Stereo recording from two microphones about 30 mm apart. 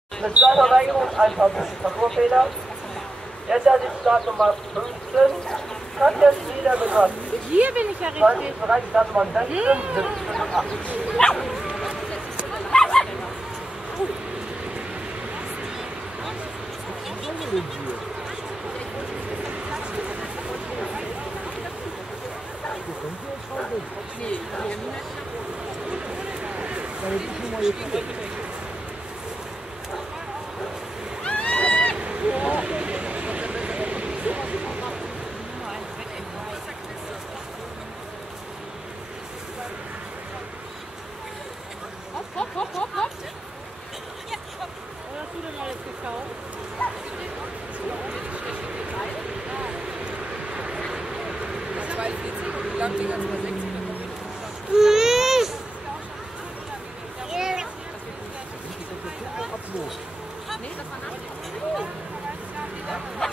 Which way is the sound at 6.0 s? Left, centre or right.
Left.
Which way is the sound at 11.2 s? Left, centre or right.
Left.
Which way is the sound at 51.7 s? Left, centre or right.
Right.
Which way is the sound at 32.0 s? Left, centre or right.
Right.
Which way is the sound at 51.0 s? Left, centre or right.
Right.